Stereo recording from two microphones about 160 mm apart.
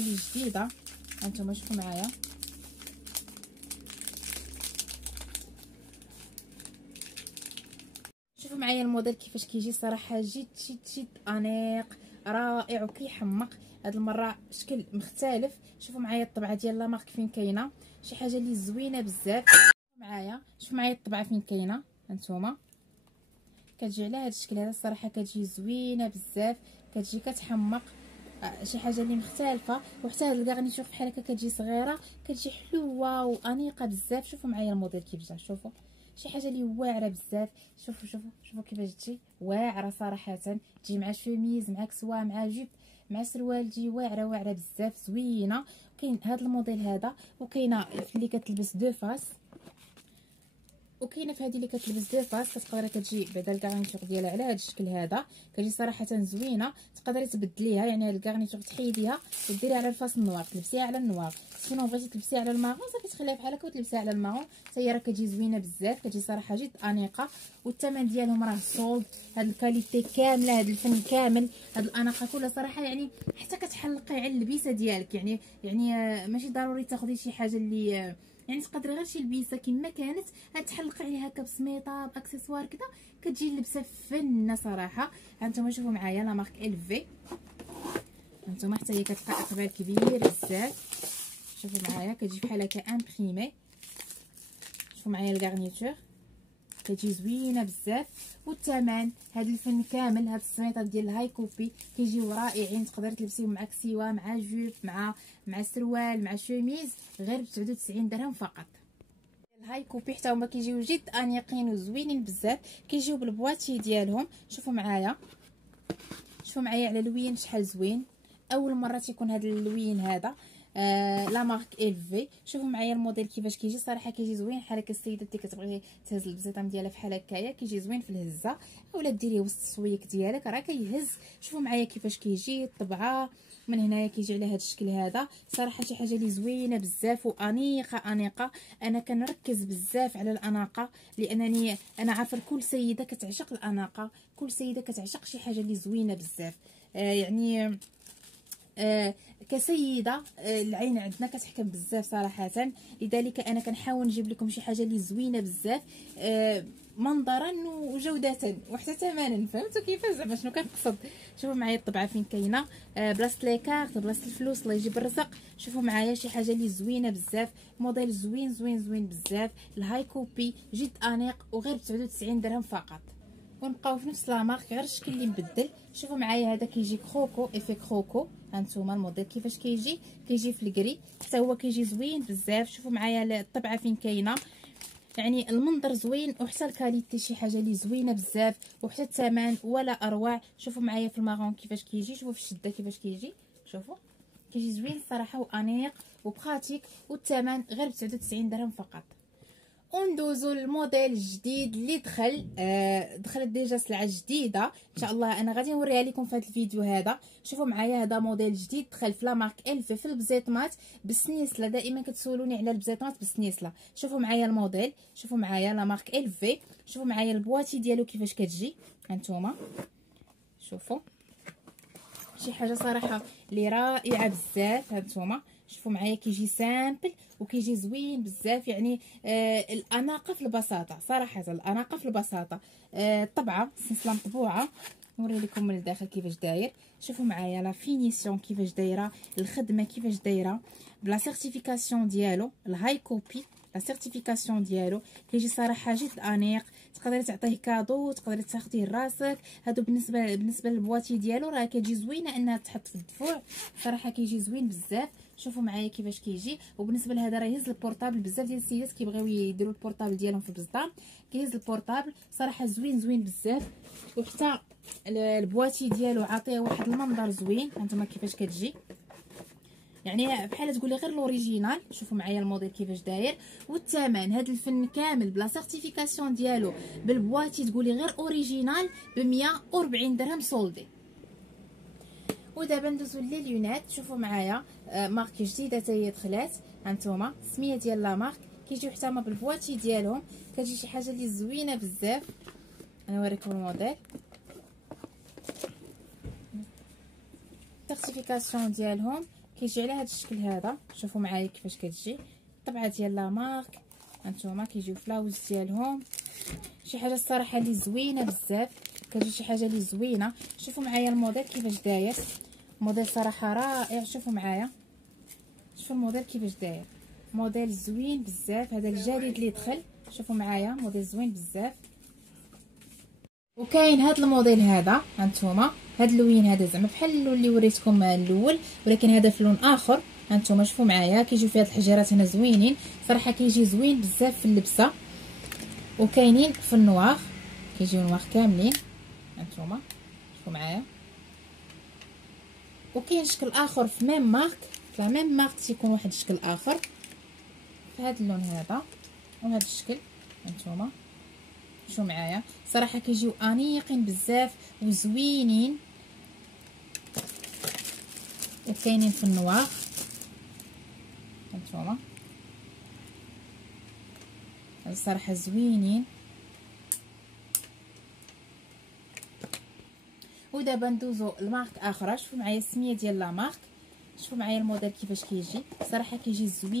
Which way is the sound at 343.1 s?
35° right (ahead or behind).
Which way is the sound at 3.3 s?
20° right (ahead or behind).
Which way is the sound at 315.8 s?
35° right (ahead or behind).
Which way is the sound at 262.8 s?
70° right (ahead or behind).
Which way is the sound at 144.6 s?
15° right (ahead or behind).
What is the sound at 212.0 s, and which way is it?
A woman's voice, 25° right (ahead or behind).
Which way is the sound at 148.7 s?
15° right (ahead or behind).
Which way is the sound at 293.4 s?
15° right (ahead or behind).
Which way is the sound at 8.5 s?
20° right (ahead or behind).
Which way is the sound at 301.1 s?
25° right (ahead or behind).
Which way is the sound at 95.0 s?
35° right (ahead or behind).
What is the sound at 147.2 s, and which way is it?
A woman's voice, 5° left (ahead or behind).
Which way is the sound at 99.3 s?
20° right (ahead or behind).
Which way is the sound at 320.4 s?
20° right (ahead or behind).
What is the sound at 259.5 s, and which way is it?
Speech, 30° right (ahead or behind).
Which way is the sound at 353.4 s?
35° right (ahead or behind).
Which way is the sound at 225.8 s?
45° right (ahead or behind).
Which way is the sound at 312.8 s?
20° right (ahead or behind).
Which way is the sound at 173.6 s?
25° right (ahead or behind).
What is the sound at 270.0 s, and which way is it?
Speech, 10° right (ahead or behind).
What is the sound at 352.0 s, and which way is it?
Speech, 30° right (ahead or behind).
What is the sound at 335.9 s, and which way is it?
Speech, 35° right (ahead or behind).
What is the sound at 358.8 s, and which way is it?
Speech, 45° right (ahead or behind).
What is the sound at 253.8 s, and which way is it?
Speech, 30° right (ahead or behind).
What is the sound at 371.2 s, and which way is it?
Speech, 20° right (ahead or behind).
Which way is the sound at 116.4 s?
20° right (ahead or behind).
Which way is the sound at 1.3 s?
25° right (ahead or behind).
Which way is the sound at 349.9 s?
25° right (ahead or behind).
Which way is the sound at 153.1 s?
Centre (ahead or behind).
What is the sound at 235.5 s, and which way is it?
Speech, 30° right (ahead or behind).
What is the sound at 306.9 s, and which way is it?
Speech, 35° right (ahead or behind).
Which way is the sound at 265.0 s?
90° right.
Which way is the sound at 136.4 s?
10° right (ahead or behind).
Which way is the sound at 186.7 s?
15° right (ahead or behind).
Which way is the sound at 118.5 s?
25° right (ahead or behind).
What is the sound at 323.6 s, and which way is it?
A woman's voice, 30° right (ahead or behind).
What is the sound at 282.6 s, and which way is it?
A woman's voice, 20° right (ahead or behind).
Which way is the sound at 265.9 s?
20° right (ahead or behind).